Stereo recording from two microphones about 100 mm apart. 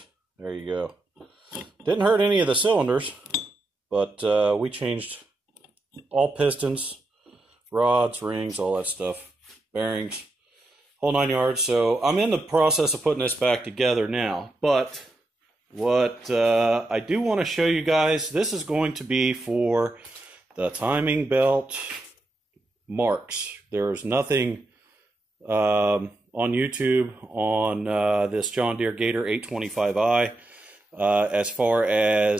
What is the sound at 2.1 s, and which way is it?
Speech, 55° right (ahead or behind).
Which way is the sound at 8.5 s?
15° right (ahead or behind).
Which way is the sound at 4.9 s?
15° right (ahead or behind).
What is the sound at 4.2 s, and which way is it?
Speech, 10° right (ahead or behind).